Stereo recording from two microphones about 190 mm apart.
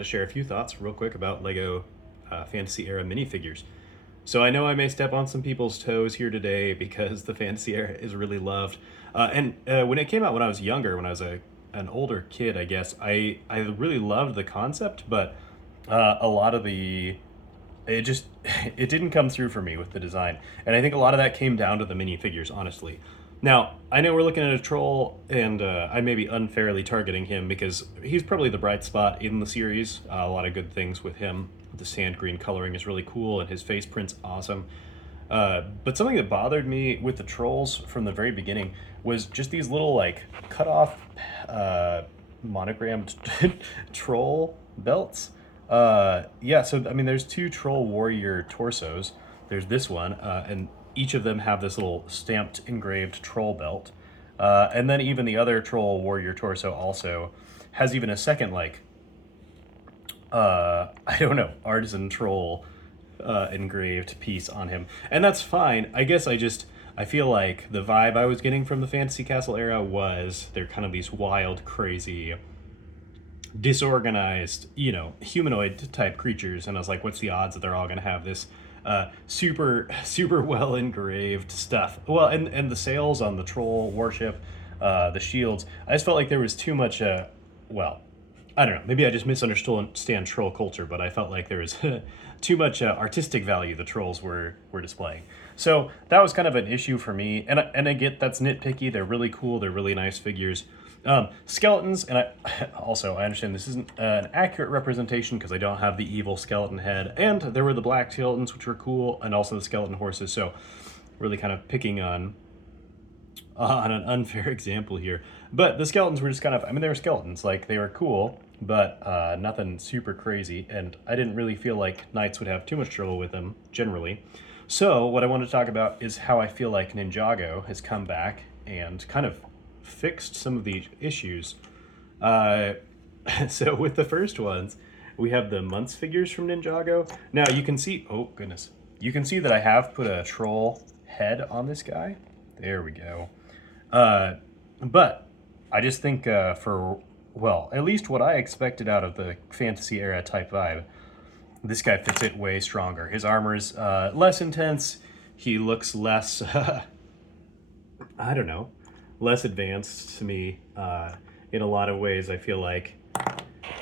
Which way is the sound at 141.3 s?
25° right (ahead or behind).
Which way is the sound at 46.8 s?
25° right (ahead or behind).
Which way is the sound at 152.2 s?
25° right (ahead or behind).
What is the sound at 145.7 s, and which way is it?
Speech, 25° right (ahead or behind).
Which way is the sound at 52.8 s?
15° right (ahead or behind).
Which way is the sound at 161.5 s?
15° right (ahead or behind).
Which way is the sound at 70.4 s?
35° right (ahead or behind).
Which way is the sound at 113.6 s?
35° right (ahead or behind).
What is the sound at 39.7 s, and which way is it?
Speech, 25° right (ahead or behind).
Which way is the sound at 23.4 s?
30° right (ahead or behind).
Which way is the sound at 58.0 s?
25° right (ahead or behind).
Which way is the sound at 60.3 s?
20° right (ahead or behind).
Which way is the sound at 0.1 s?
45° right (ahead or behind).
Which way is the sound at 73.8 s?
35° right (ahead or behind).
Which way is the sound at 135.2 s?
45° right (ahead or behind).